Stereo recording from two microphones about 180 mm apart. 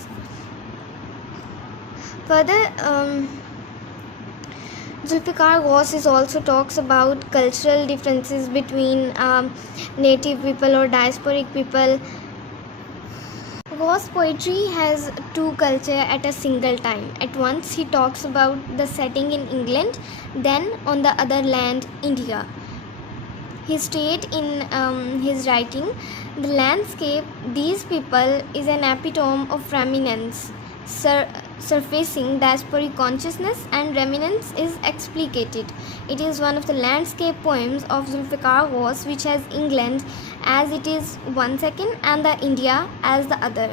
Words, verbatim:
Further, um, Zulfikar Ghaus also talks about cultural differences between um, native people or diasporic people. Ghaus poetry has two cultures at a single time. At once he talks about the setting in England, then on the other land, India. He states in um, his writing, the landscape, these people, is an epitome of remnants, sur- surfacing diasporic consciousness, and remnants is explicated. It is one of the landscape poems of Zulfikar Ghaus which has England as it is one second and the India as the other.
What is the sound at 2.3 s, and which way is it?
A woman's voice, 35° left (ahead or behind).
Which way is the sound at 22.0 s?
25° left (ahead or behind).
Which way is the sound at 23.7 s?
25° left (ahead or behind).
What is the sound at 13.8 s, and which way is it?
A child's voice, 20° left (ahead or behind).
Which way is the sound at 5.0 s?
35° left (ahead or behind).